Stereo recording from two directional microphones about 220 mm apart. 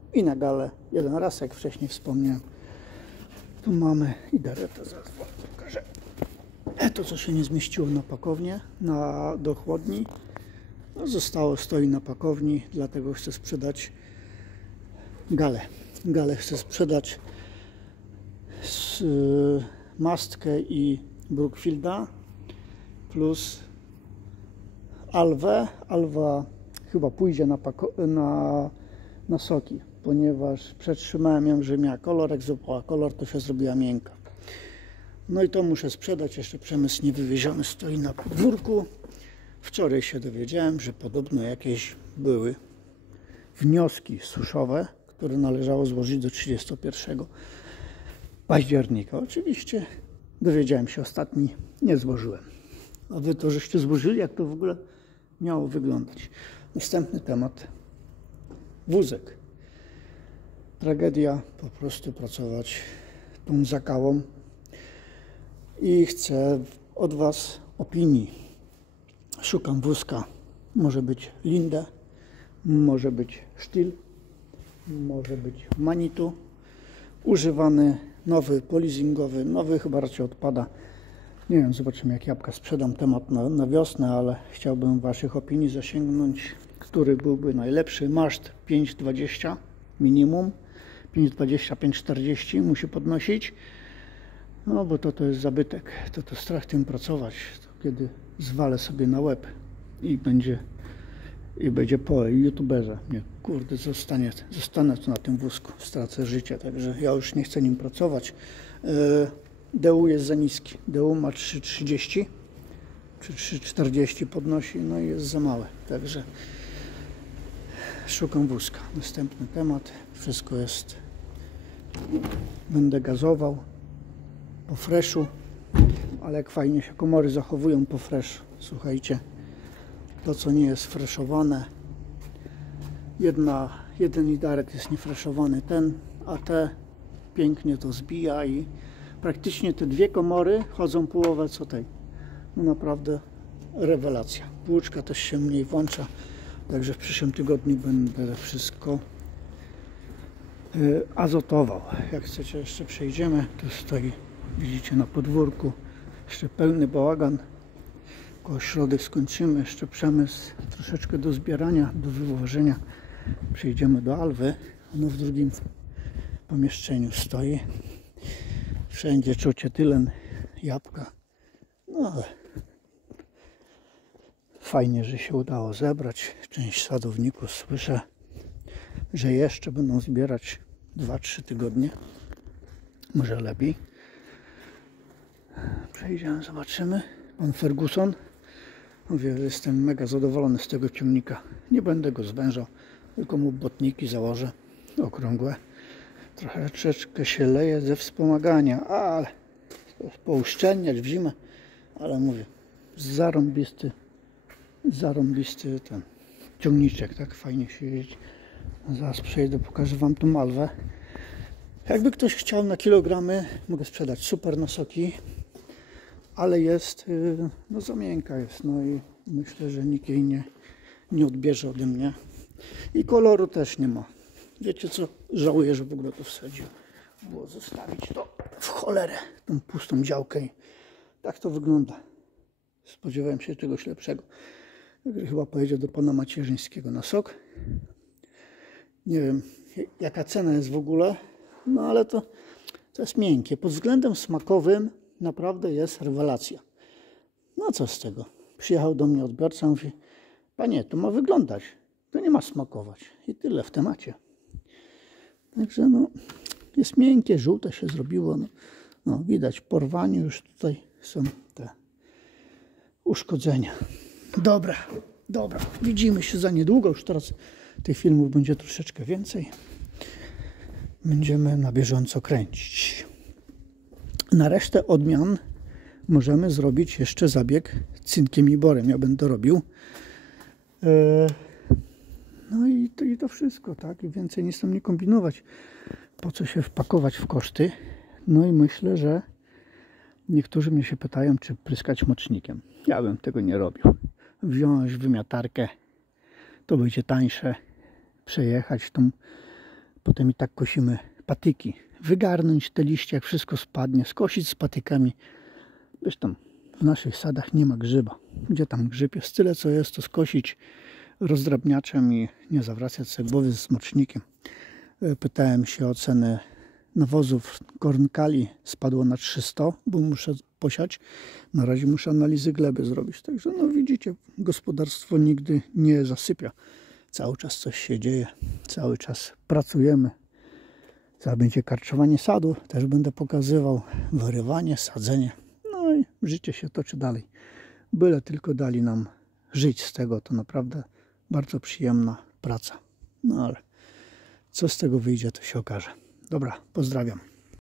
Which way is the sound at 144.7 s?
35° right (ahead or behind).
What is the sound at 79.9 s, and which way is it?
A man's voice, 5° right (ahead or behind).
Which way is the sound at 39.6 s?
40° right (ahead or behind).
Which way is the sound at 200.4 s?
10° right (ahead or behind).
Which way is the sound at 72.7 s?
5° left (ahead or behind).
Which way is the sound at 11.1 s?
15° right (ahead or behind).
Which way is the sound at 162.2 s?
Centre (ahead or behind).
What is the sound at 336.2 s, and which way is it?
Speech, centre (ahead or behind).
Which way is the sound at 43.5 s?
5° left (ahead or behind).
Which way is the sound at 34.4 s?
15° right (ahead or behind).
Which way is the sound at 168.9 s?
30° right (ahead or behind).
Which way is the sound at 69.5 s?
10° right (ahead or behind).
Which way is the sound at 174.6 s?
5° left (ahead or behind).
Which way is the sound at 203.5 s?
25° left (ahead or behind).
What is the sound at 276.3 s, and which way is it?
Speech, 20° right (ahead or behind).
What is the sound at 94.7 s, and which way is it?
Speech, 10° left (ahead or behind).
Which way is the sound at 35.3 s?
30° right (ahead or behind).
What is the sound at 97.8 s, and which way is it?
Speech, 20° left (ahead or behind).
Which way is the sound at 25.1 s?
10° right (ahead or behind).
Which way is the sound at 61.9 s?
20° right (ahead or behind).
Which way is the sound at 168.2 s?
20° right (ahead or behind).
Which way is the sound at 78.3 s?
25° right (ahead or behind).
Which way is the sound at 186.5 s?
10° right (ahead or behind).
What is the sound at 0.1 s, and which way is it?
Speech, 5° right (ahead or behind).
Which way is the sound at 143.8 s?
30° right (ahead or behind).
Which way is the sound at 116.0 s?
20° right (ahead or behind).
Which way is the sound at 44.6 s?
Centre (ahead or behind).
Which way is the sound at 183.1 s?
5° right (ahead or behind).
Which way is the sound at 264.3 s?
40° right (ahead or behind).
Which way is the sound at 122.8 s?
5° right (ahead or behind).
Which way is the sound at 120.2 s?
15° right (ahead or behind).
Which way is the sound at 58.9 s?
25° right (ahead or behind).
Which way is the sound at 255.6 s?
10° right (ahead or behind).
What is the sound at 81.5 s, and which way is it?
Speech, 20° left (ahead or behind).